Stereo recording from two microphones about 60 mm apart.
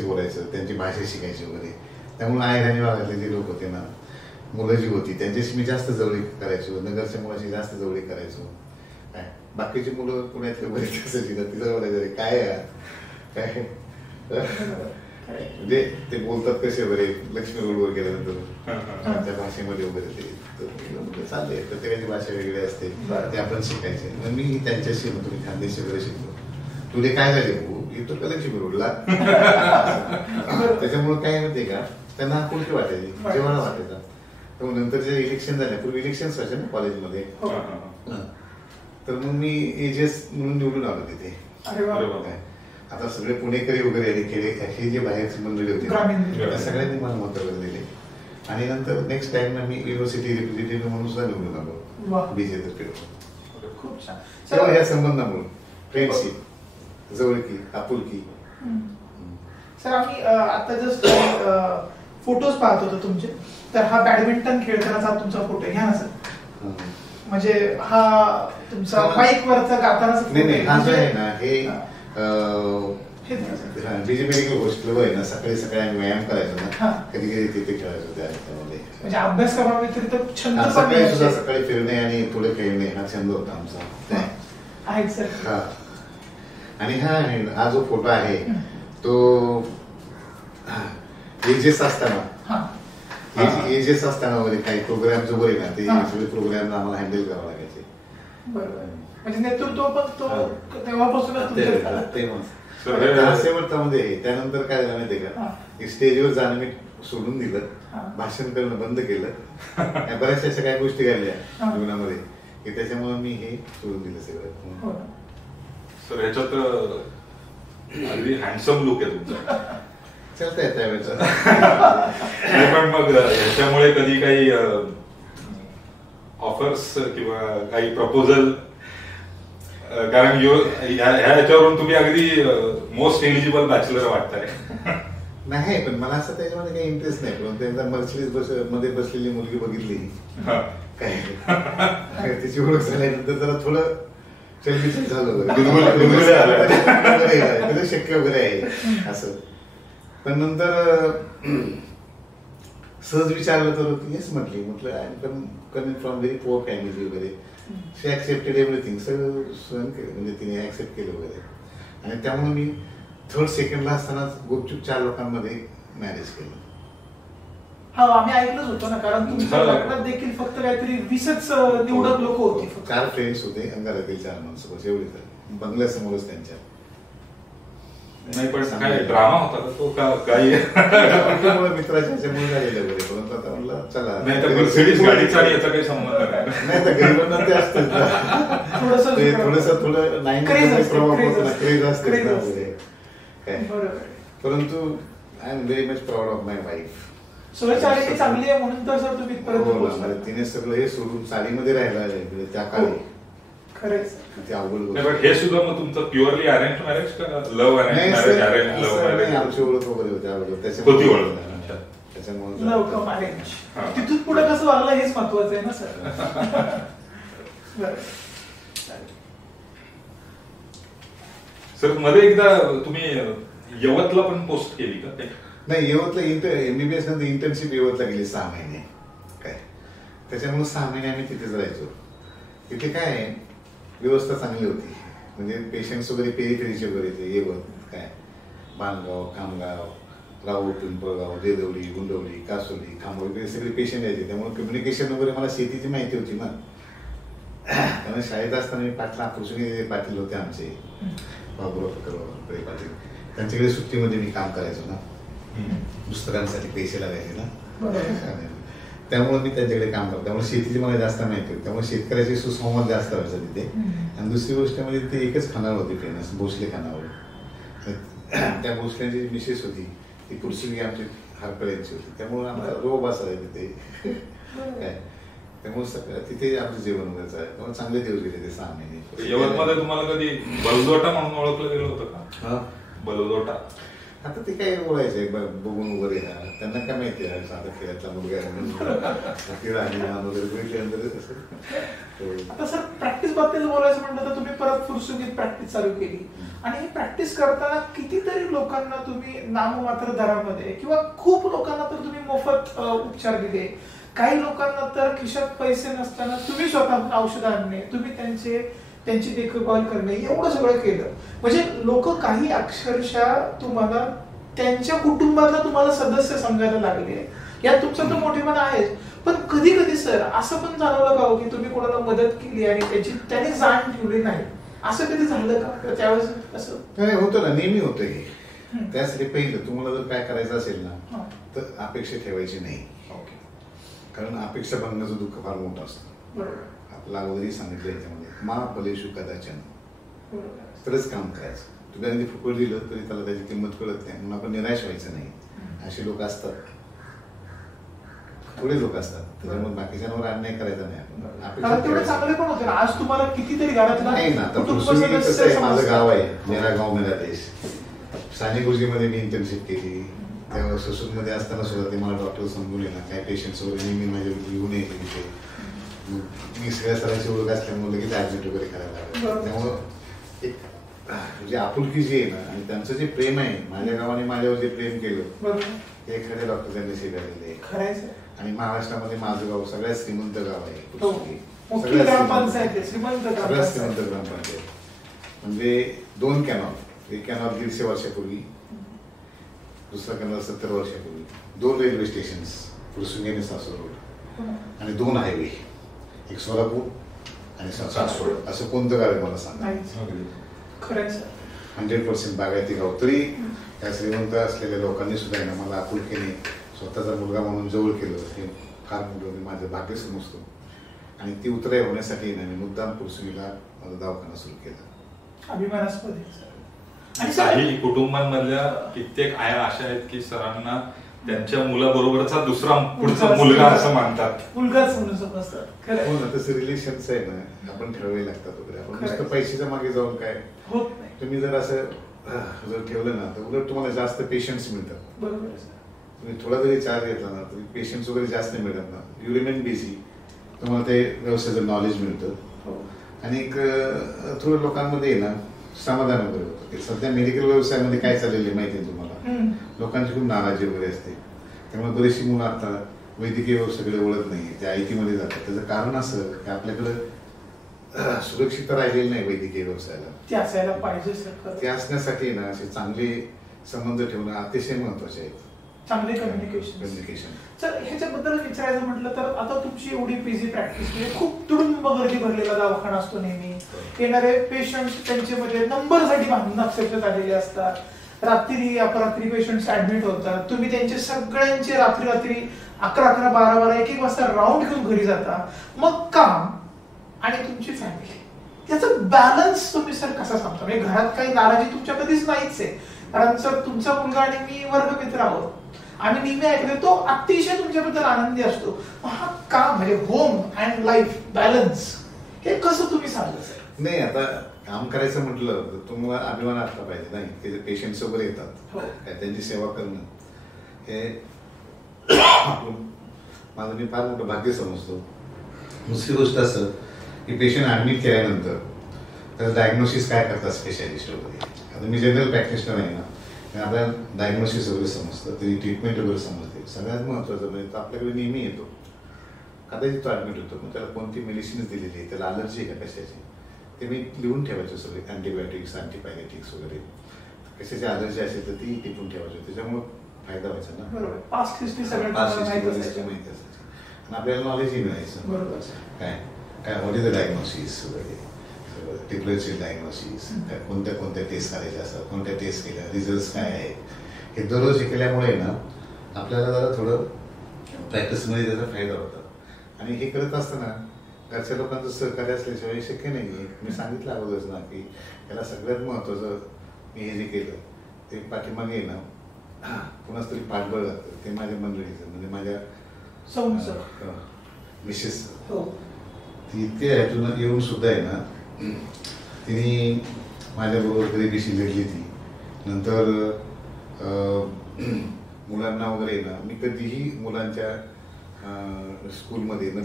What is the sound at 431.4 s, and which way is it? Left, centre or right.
A man's voice, centre.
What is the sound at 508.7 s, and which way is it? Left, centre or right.
Speech, centre.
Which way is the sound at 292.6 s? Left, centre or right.
Centre.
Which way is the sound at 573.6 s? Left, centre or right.
Centre.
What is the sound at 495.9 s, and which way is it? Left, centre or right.
A woman's voice, centre.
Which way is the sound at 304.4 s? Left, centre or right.
Centre.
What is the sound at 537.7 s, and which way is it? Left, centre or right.
A man's voice, centre.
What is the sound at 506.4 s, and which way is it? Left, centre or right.
A woman's voice, centre.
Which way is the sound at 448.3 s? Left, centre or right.
Centre.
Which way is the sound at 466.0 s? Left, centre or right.
Centre.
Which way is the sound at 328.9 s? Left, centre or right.
Centre.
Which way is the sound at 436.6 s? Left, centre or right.
Centre.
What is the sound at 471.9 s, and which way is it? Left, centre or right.
A man's voice, centre.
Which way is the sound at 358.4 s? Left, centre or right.
Centre.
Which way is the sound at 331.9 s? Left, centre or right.
Centre.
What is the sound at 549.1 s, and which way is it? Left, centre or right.
A man's voice, centre.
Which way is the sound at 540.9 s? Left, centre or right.
Centre.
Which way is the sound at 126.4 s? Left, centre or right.
Centre.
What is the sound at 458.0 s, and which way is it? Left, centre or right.
A man's voice, centre.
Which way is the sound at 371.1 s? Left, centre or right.
Centre.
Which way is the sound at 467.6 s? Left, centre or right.
Centre.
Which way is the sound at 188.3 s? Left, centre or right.
Centre.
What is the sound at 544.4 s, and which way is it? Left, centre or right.
A man's voice, centre.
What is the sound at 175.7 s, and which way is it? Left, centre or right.
A man's voice, centre.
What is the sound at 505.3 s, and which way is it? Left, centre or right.
A man's voice, centre.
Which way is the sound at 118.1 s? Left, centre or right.
Centre.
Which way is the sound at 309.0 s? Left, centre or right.
Centre.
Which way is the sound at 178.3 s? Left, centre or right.
Centre.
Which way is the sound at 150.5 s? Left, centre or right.
Centre.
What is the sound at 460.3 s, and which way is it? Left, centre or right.
A man's voice, centre.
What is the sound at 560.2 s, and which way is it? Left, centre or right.
A man's voice, centre.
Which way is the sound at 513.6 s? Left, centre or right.
Centre.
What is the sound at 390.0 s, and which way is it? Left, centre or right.
Speech, centre.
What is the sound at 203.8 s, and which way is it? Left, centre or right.
A man's voice, centre.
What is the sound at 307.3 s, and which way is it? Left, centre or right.
A woman's voice, centre.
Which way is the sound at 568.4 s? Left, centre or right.
Centre.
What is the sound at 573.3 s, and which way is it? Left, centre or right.
Speech, centre.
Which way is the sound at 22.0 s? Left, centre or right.
Centre.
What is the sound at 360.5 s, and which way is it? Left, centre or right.
Speech, centre.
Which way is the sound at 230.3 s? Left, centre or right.
Centre.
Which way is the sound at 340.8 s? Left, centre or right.
Centre.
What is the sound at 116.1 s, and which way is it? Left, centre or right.
A man's voice, centre.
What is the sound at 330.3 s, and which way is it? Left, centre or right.
Speech, centre.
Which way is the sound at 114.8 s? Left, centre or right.
Centre.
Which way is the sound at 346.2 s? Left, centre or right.
Centre.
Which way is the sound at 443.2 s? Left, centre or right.
Centre.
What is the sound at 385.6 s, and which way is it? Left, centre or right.
Speech, centre.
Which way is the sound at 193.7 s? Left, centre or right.
Centre.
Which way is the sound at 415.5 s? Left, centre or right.
Centre.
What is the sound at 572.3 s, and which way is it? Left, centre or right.
A man's voice, centre.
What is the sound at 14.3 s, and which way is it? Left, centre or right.
A man's voice, centre.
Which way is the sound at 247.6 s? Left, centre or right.
Centre.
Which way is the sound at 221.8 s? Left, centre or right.
Centre.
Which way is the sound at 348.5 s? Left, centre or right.
Centre.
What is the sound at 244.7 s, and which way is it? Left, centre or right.
A man's voice, centre.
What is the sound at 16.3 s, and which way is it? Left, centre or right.
A man's voice, centre.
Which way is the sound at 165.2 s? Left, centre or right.
Centre.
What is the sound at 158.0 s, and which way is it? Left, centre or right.
A man's voice, centre.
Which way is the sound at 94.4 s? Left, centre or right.
Centre.